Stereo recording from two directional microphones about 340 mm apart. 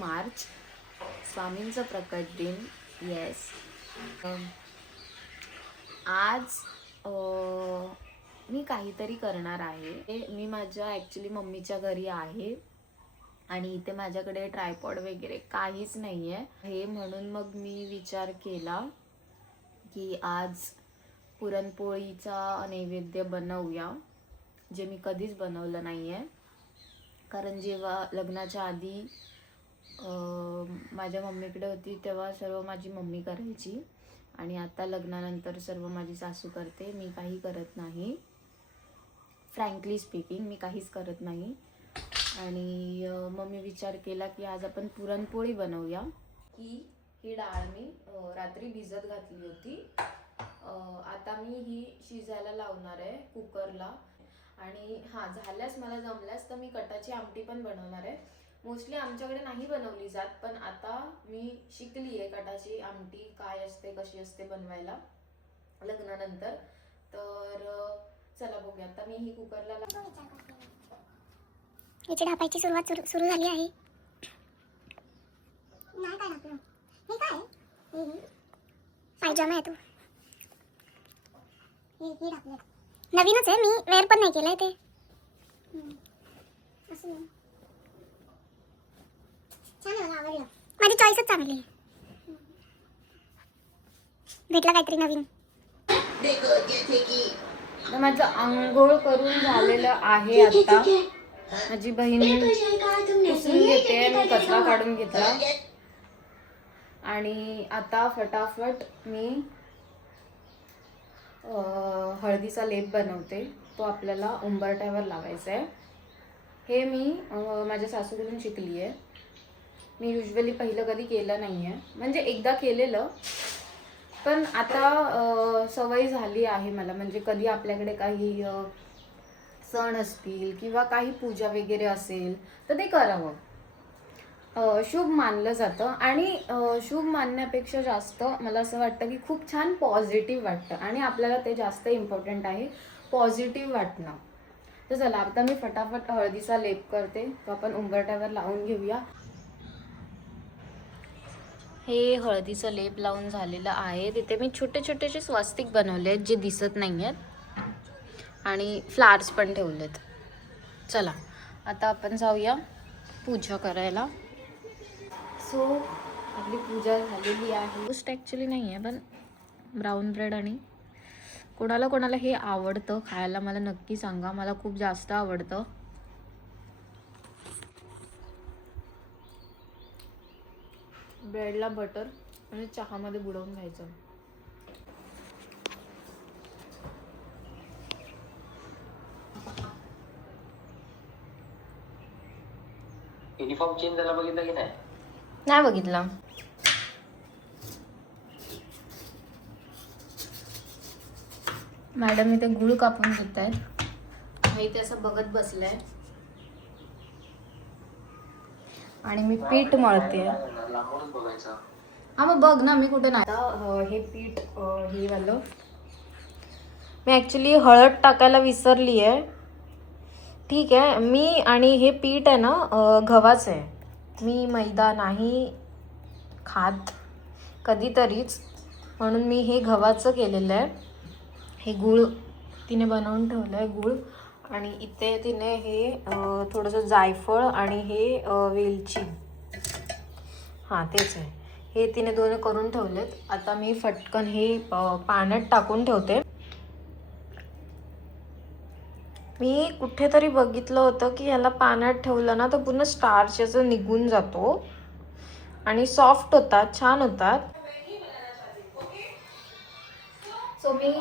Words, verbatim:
मार्च, स्वामींचा प्रकट दिन. येस, आज मी काहीतरी करणार आहे. मी माझ्या ॲक्च्युली मम्मीच्या घरी आहे आणि इथे माझ्याकडे ट्रायपॉड वगैरे काहीच नाही आहे हे, म्हणून मग मी विचार केला की आज पुरणपोळीचा नैवेद्य बनवूया, जे मी कधीच बनवलं नाही आहे. कारण जेव्हा लग्नाच्या आधी माझ्या मम्मीकडे होती तेव्हा सर्व माझी मम्मी करायची आणि आता लग्नानंतर सर्व माझी सासू करते. मी काही करत नाही, फ्रँकली स्पीकिंग मी काहीच करत नाही. आणि मग मी विचार केला की आज आपण पुरणपोळी बनवूया. ही ही डाळ मी रात्री भिजत घातली होती. आता मी ही शिजायला लावणार आहे कुकरला. आणि हां, झाल्यास मला जमल्यास तर मी कटाची आमटी पण बनवणार आहे. मोस्टली आमच्याकडे नाही बनवली जात, पण आता मी शिकली आहे कटाची आमटी काय असते, कशी असते बनवायला लग्नानंतर. तर चला बघूया. आता मी ही कुकरला याची ढापायची सुरुवात सुरू झाली आहे. नाही काय ढापलं, हे काय पायजामा आहे तू, हे हे ढापलं. नवीनच आहे, मी वेअर पण नाही केलंय ते. असं छान आहे, मला आवडलं. माझी चॉईसच चांगली आहे. भेटला काहीतरी नवीन. माझं आंघोळ करून झालेलं आहे. आता माझी बहीण पुसून घेते, मी कचरा काढून घेतला. आणि आता फटाफट मी हळदीचा लेप बनवते. तो आपल्याला उंबरठ्यावर लावायचा आहे. हे मी माझ्या सासूकडून शिकली आहे. मी युजली पहिलं कधी केलं नाही आहे, म्हणजे एकदा केलेलं, पण आता सवय झाली आहे मला. म्हणजे कधी आपल्याकडे काही सण असतील किंवा काही पूजा वगैरे असेल तर ते करावं, शुभ मानलं जातं. आणि शुभ मानण्यापेक्षा जास्त मला असं वाटतं की खूप छान पॉझिटिव्ह वाटतं आणि आपल्याला ते जास्त इम्पॉर्टंट आहे, पॉझिटिव्ह वाटणं. तर चला आता मी फटाफट हळदीचा लेप करते, तो आपण उंबरठ्यावर लावून घेऊया. हे हळदीचं लेप लावून झालेलं आहे. तिथे मी छोटे छोटेसे स्वस्तिक बनवले आहेत जे दिसत नाही आहेत आणि फ्लावर्स पण ठेवलेत. चला आता आपण जाऊया पूजा करायला. सो आपली पूजा झालेली आहे. टोस्ट ॲक्च्युली नाही आहे, पण ब्राऊन ब्रेड. आणि कोणाला कोणाला हे आवडतं खायला मला नक्की सांगा, मला खूप जास्त आवडतं. ब्रेडला बटर आणि चहामध्ये बुडवून घ्यायचं. युनिफॉर्म चेंज झाला बघितला की नाही? नाही बघितला. मॅडम इथे गुळ कापून देत आहेत, मी इथे असं बघत बसलंय आणि मी पीठ मळते. हा मग बघ ना, मी कुठे नाही. हे पीठ हे वालं मी ॲक्च्युली हळद टाकायला विसरली आहे. ठीक आहे, मी आणि हे पीठ आहे ना गव्हाचं आहे. मी मैदा नाही खात कधीतरीच, म्हणून मी हे गव्हाचं केलेलं आहे. हे गूळ तिने बनवून ठेवलं आहे, गूळ. आणि इथे तिने हे थोडंसं जायफळ आणि हे वेलची, हां तेच आहे, हे तिने दोन करून ठेवलेत. आता मी फटकन हे पाण्यात टाकून ठेवते. मी कुठेतरी बघितलं होतं की ह्याला पाण्यात ठेवलं ना तर पूर्ण स्टार्च याचं निघून जातो आणि सॉफ्ट होतात, छान होतात. सो मी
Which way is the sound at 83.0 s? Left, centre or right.
Centre.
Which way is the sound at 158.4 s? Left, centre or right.
Centre.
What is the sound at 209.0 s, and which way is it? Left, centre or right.
A woman's voice, centre.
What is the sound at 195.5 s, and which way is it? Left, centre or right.
Speech, centre.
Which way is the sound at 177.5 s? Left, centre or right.
Left.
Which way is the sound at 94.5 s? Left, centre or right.
Centre.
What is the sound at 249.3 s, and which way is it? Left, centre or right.
A woman's voice, centre.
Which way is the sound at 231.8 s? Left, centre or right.
Centre.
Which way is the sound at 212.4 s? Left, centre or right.
Centre.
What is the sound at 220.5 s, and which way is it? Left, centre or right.
A woman's voice, centre.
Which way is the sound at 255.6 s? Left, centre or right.
Centre.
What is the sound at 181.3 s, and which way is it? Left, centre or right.
A woman's voice, centre.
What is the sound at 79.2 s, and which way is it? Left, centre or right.
Speech, centre.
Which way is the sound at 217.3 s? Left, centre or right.
Centre.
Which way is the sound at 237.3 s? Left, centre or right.
Centre.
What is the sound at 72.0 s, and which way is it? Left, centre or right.
Speech, centre.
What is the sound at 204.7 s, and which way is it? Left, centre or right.
A woman's voice, centre.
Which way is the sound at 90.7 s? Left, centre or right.
Centre.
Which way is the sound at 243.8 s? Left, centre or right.
Centre.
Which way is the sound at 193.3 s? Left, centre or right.
Centre.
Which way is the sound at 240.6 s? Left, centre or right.
Centre.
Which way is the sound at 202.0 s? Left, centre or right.
Centre.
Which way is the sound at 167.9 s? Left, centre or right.
Centre.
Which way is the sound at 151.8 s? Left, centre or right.
Centre.